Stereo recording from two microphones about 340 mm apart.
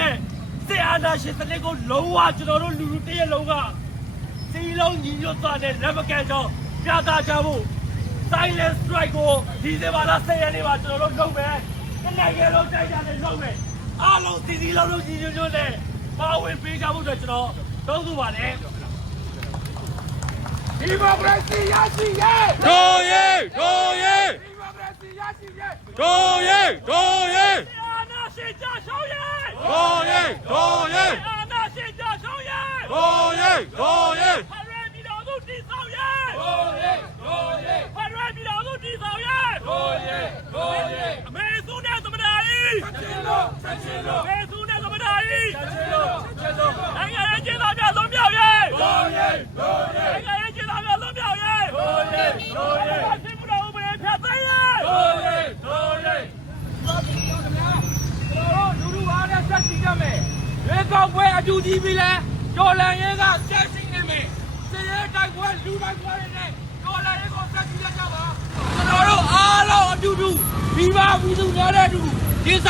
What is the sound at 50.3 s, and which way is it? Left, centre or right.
Vehicle, centre.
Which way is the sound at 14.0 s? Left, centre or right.
Centre.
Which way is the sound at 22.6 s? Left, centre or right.
Centre.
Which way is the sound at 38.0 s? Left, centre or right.
Centre.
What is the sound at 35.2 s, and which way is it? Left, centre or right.
Vehicle, centre.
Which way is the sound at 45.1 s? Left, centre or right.
Centre.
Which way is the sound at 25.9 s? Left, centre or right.
Centre.